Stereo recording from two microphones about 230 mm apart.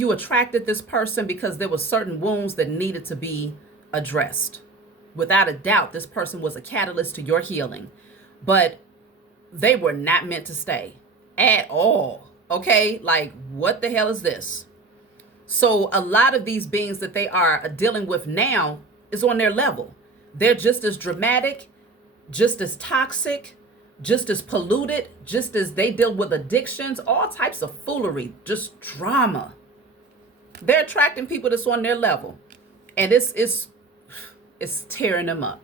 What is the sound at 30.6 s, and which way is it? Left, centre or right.
Speech, centre.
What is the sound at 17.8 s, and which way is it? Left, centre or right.
A woman's voice, centre.